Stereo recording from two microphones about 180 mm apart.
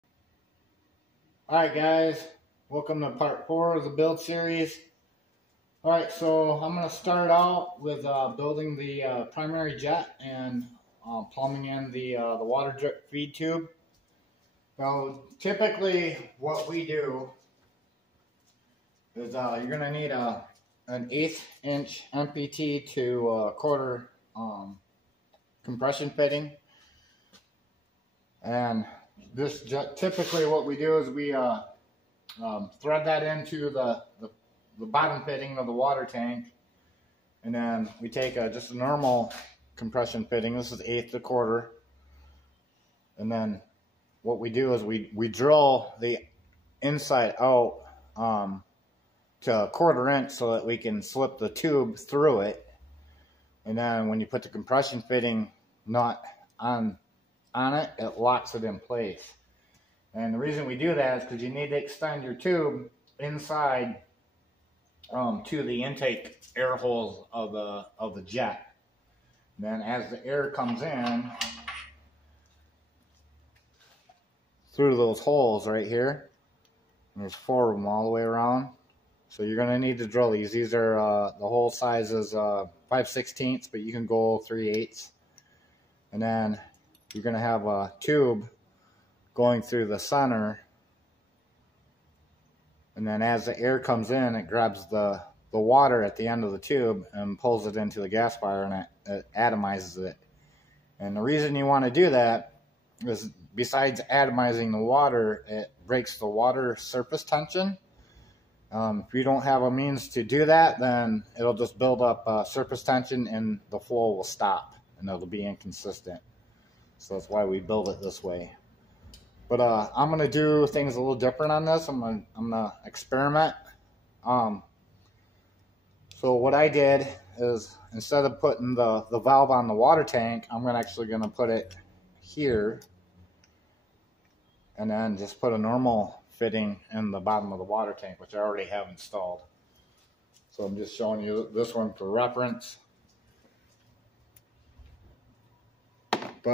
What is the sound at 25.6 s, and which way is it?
Speech, 30° left (ahead or behind).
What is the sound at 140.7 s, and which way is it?
Speech, 25° left (ahead or behind).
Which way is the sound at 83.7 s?
15° left (ahead or behind).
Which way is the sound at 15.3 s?
25° left (ahead or behind).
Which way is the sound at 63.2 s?
10° left (ahead or behind).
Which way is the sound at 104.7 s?
15° left (ahead or behind).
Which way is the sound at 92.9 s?
15° left (ahead or behind).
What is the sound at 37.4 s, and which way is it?
Speech, 10° left (ahead or behind).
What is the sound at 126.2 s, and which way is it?
Speech, 15° left (ahead or behind).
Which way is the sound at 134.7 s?
15° left (ahead or behind).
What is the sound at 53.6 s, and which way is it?
Speech, 20° left (ahead or behind).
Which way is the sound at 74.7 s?
20° left (ahead or behind).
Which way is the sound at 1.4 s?
35° left (ahead or behind).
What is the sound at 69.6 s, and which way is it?
Speech, 5° left (ahead or behind).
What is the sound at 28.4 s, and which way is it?
Speech, 15° left (ahead or behind).